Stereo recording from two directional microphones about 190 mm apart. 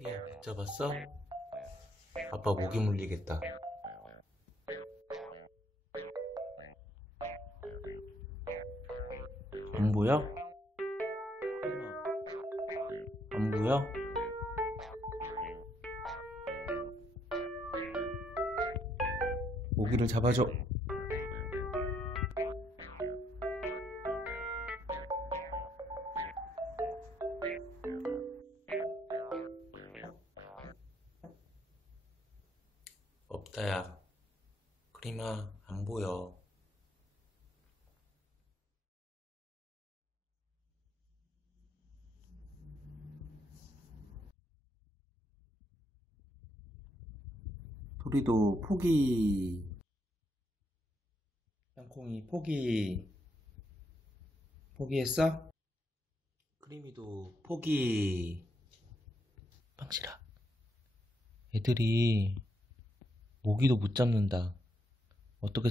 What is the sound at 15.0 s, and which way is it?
Music, 15° right (ahead or behind).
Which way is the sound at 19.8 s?
35° right (ahead or behind).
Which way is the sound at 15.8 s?
Centre (ahead or behind).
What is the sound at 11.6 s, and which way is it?
Music, 5° right (ahead or behind).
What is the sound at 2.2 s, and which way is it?
A man's voice, 5° right (ahead or behind).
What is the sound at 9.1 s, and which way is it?
Music, 15° right (ahead or behind).